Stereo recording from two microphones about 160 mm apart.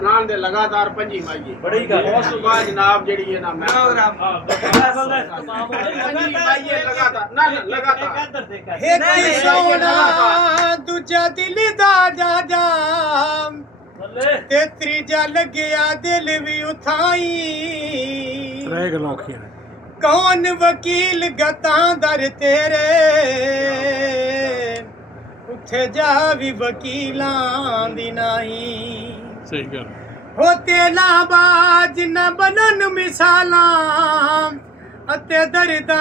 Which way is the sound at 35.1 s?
10° right (ahead or behind).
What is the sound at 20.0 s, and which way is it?
Mantra, 5° left (ahead or behind).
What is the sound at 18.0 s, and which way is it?
Music, 5° left (ahead or behind).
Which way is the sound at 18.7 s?
30° right (ahead or behind).